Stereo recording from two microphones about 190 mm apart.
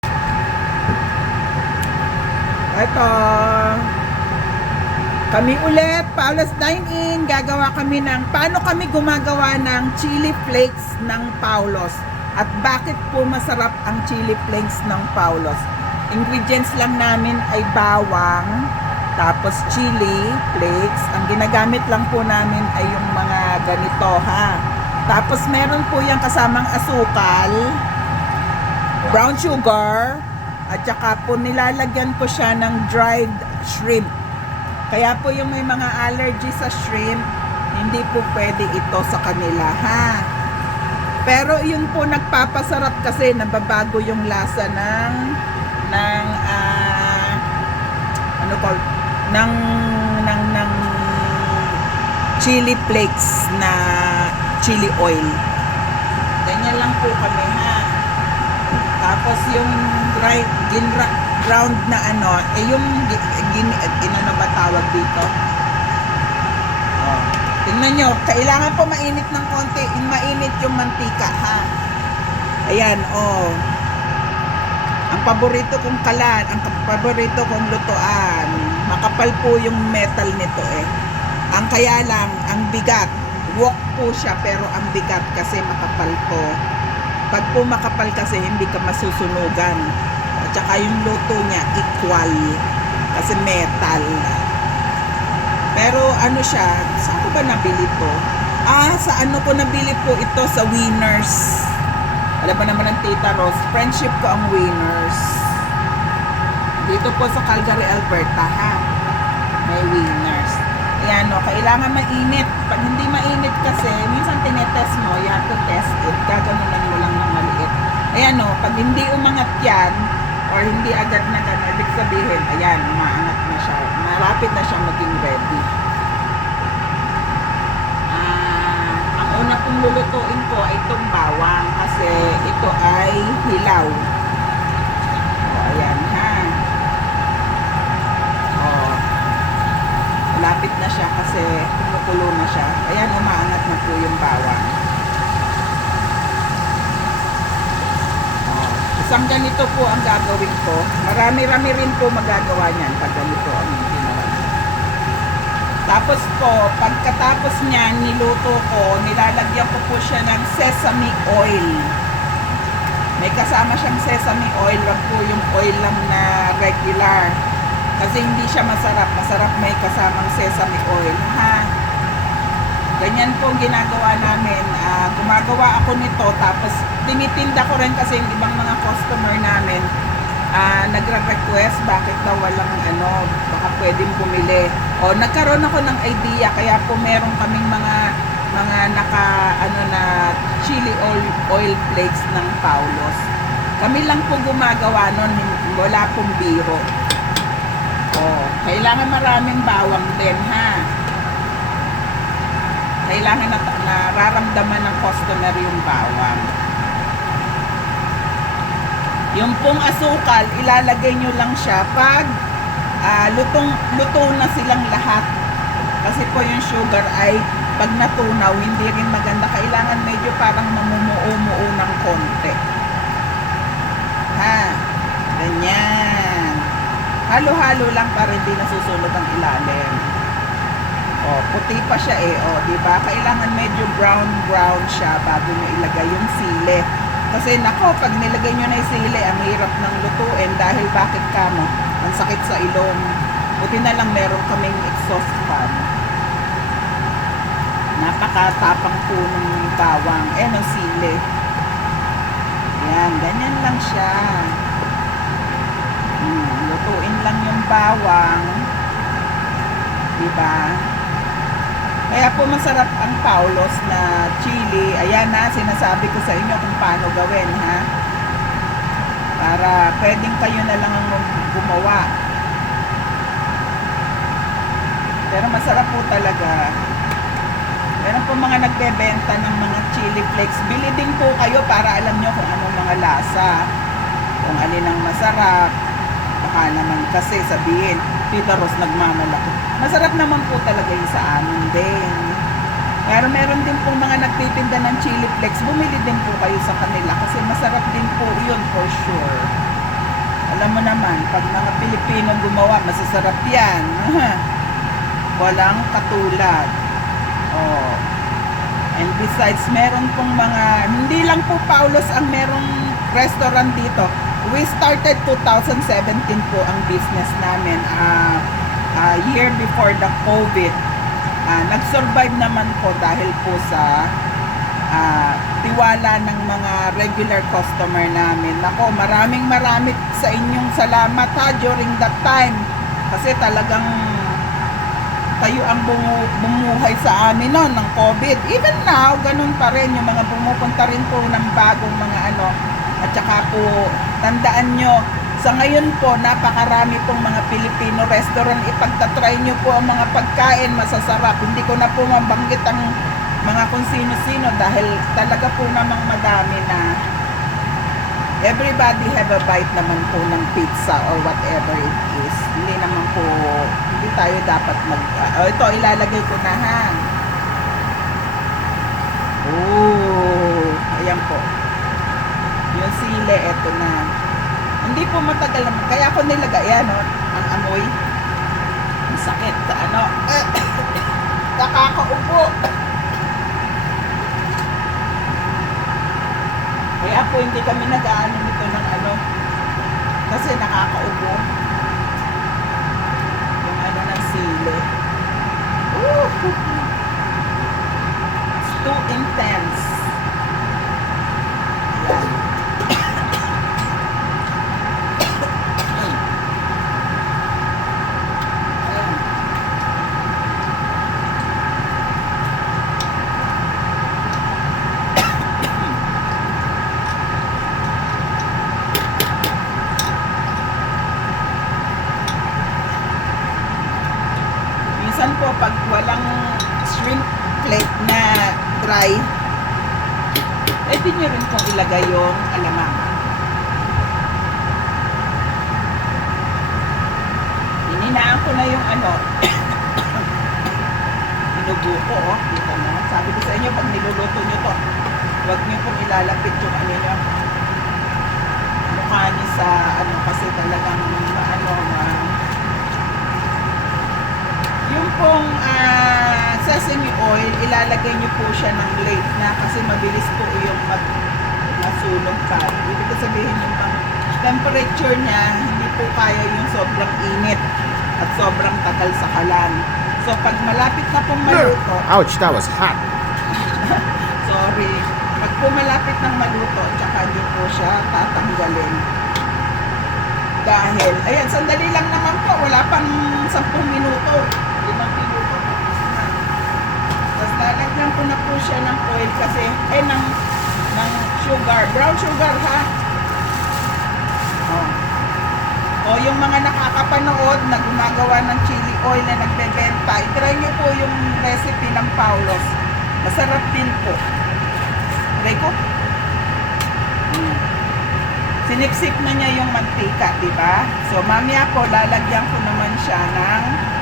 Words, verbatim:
Ito, kami ulit, Paula's Dine-In. Gagawa kami ng, paano kami gumagawa ng chili flakes ng Paulos at bakit po masarap ang chili flakes ng Paulos. Ingredients lang namin ay bawang, tapos chili flakes. Ang ginagamit lang po namin ay yung mga ganito, ha. Tapos meron po yung kasamang asukal, brown sugar, at saka po nilalagyan ko siya ng dried shrimp. Kaya po yung may mga allergy sa shrimp, hindi po pwede ito sa kanila, ha. Pero yung po nagpapasarap kasi nababago yung lasa ng ng uh, ano called ng ng ng chili flakes na chili oil. Ganyan lang po kami, ha. Tapos yung dry ground na ano, eh yung gin, inano ba tawag dito? Oh. Tingnan nyo, kailangan po mainit ng konti, yung mainit yung mantika, ha. Ayan, oh. Ang paborito kong kalan, ang paborito kong lutuan, makapal po yung metal nito eh. Ang kaya lang, ang bigat, wok po siya pero ang bigat kasi makapal po. Pag po makapal kasi hindi ka masusunugan. At saka yung luto niya equal kasi metal. Pero ano siya, saan ko ba nabili to? Ah, sa ano ko nabili po ito? Sa Winners. Alam ba naman ng Tita Rose, friendship ko ang Winners. Dito po sa Calgary, Alberta, ha. May Winners. Ayan, no, kailangan mainit. Pag hindi mainit kasi, minsan tinetest mo, you have to test it. Gaganunan mo lang ng maliit. Ayan, no, pag hindi umangat yan, or hindi agad na gano'n, ibig sabihin, ayan, umaangat na siya. Malapit na siya maging ready. Una pong lulutuin ko ay itong bawang kasi ito ay hilaw. O, ayan, ha. O, malapit na siya kasi kumukulo na siya. Ayan, umaangat na po yung bawang. O, isang ganito po ang gagawin ko. Marami-rami rin po magagawa niyan pag ganito ang ginawa. Tapos po, pagkatapos niyan, niluto ko, nilalagyan ko po siya ng sesame oil. May kasama siyang sesame oil, wag po yung oil lang na regular. Kasi hindi siya masarap. Masarap may kasamang sesame oil, ha? Ganyan po ginagawa namin. Uh, gumagawa ako nito, tapos tinitinda ko rin kasi yung ibang mga customer namin uh, nagre-request bakit daw walang ano, baka pwedeng bumili. O, nagkaroon ako ng idea, kaya po meron kaming mga mga naka ano na chili oil, oil flakes ng Paulos. Kami lang po gumagawa nun, wala pong biro. O, kailangan maraming bawang din, ha. Kailangan na nararamdaman ng customer yung bawang. Yung pong asukal, ilalagay nyo lang siya pag Uh, lutong, luto na silang lahat. Kasi po yung sugar ay pag natunaw, hindi rin maganda. Kailangan medyo parang mamumuo-muo ng konti. Ha? Ganyan. Halo-halo lang para hindi nasusunog ang ilalim. O, puti pa siya eh. O, diba? Kailangan medyo brown-brown siya bago nyo ilagay yung sili. Kasi nako, pag nilagay nyo na yung sili, ang hirap ng lutuin dahil bakit kamo? Ang sakit sa ilong. Buti na lang meron kaming exhaust fan. Napakatapang po ng bawang. Eh, ng sili. Yan, ganyan lang siya. Hmm, lutuin lang yung bawang. Diba? Kaya po masarap ang Paulos na chili. Ayan na, sinasabi ko sa inyo kung paano gawin, ha? Para pwedeng kayo na lang ang gumawa. Pero masarap po talaga. Meron po mga nagbebenta ng mga chili flakes. Bili din po kayo para alam nyo kung anong mga lasa. Kung alin ang masarap. Baka naman kasi sabihin, Tita Rose nagmamalaki. Masarap naman po talaga yung sa amin din. Pero meron din po mga nagtitinda ng chili flakes. Bumili din po kayo sa kanila kasi masarap din po yun for sure. Alam mo naman, pag mga Pilipino gumawa, masasarap yan. Walang katulad. Oh. And besides, meron pong mga, hindi lang po Paulos ang merong restaurant dito. We started two thousand seventeen po ang business namin. Uh, uh, year before the COVID. Uh, nag-survive naman po dahil po sa uh, tiwala ng mga regular customer namin. Nako, maraming maraming sa inyong salamat ha during that time. Kasi talagang kayo ang bumu- bumuhay sa amin noon ng COVID. Even now, ganun pa rin yung mga pumupunta rin po ng bagong mga ano. At saka po, tandaan nyo, sa ngayon po, napakarami pong mga Filipino restaurant. Ipagtatry nyo po ang mga pagkain, masasarap. Hindi ko na po mabanggit ang mga kung sino-sino dahil talaga po namang madami na everybody have a bite naman po ng pizza or whatever it is. Hindi naman po, hindi tayo dapat mag... Uh, oh, ito, ilalagay ko na ha. Oh, ayan po. Yung sile, eto na. Hindi po matagal naman. Kaya ako nilagay, yan, no? Ang amoy. Ang sakit sa ano. Nakakaupo. Kaya po hindi kami nag-aano nito ng ano. Kasi nakakaupo. Yung ano ng sile. Ooh. It's too intense. Ayan. Po, pag walang shrimp flake na dry, pwede nyo rin pong ilagay yung alamang. Hininaan ko na yung ano inubo ko, oh. Dito na. Sabi ko sa inyo, pag niluluto nyo to, huwag nyo pong ilalapit yung ano nyo mukha nyo sa ano, kasi talagang ano, ma yung pong uh, sesame oil, ilalagay nyo po siya ng late na kasi mabilis po yung mag masunog pa. Ibig sabihin yung pang temperature niya, hindi po kaya yung sobrang init at sobrang tagal sa kalan. So pag malapit na pong maluto, ouch, that was hot. Sorry. Pag po malapit ng maluto, tsaka nyo po siya tatanggalin. Dahil, ayan, sandali lang naman po, wala pang sampung minuto. limang minuto po. Tapos lalagyan ko na po siya ng oil kasi, eh, ng, ng sugar. Brown sugar, ha? Oh. O, yung mga nakakapanood na gumagawa ng chili oil na nagbebenta, i-try nyo po yung recipe ng Paulos. Masarap din po. Try ko. Hmm. Sinipsip na niya yung mantika, diba? So, mamaya po, lalagyan ko naman siya ng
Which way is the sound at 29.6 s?
10° left (ahead or behind).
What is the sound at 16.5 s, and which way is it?
A woman's voice, 40° left (ahead or behind).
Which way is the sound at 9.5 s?
10° left (ahead or behind).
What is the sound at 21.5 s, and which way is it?
Speech, 10° left (ahead or behind).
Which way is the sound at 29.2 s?
25° left (ahead or behind).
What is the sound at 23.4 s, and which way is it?
A woman's voice, 15° left (ahead or behind).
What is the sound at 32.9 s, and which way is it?
A woman's voice, 15° left (ahead or behind).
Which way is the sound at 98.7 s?
20° left (ahead or behind).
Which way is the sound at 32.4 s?
25° left (ahead or behind).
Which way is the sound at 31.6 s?
15° left (ahead or behind).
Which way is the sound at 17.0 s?
20° left (ahead or behind).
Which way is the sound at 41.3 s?
5° left (ahead or behind).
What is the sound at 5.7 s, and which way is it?
Speech, 5° left (ahead or behind).